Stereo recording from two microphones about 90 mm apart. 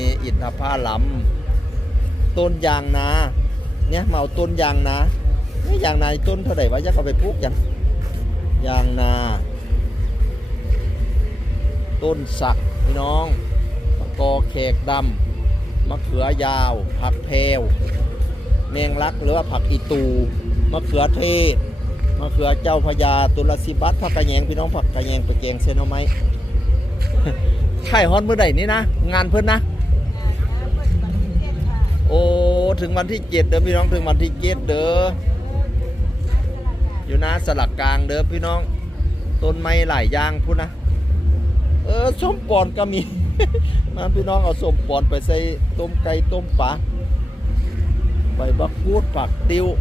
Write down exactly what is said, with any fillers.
อินทผลัมต้นยางนาเนี่ยเมาต้นยางนาเนี่ยยางนาต้นเท่าไหร่วะจะเอาไปปลูกยังยางนาต้นสักพี่น้องกอแขกดำมะเขือยาวผักแพรวแมงลักหรือว่าผักอีตูมะเขือเทศมะเขือเจ้าพญาตุลสิบัตผักกระแยงพี่น้องผักกระแยงไปแกงเส้นเอาไหมไข่ฮอนเมื่อไหร่นี่นะงานเพิ่นนะโอ้ถึงวันที่เจ็ดเด้อพี่น้องถึงวันที่เจ็ดเด้ออยู่นะสลักกลางเด้อพี่น้องต้นไม้หลายอย่างพูดนะเออส้มปอนก็มีมาพี่น้องเอาส้มปอนไปใส่ต้มไก่ต้มปลาใบบักกูดผักติ้ว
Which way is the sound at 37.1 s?
60° left (ahead or behind).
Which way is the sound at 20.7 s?
90° left.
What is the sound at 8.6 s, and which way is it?
Speech, 90° left.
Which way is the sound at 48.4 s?
70° left (ahead or behind).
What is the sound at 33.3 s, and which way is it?
Speech, 55° left (ahead or behind).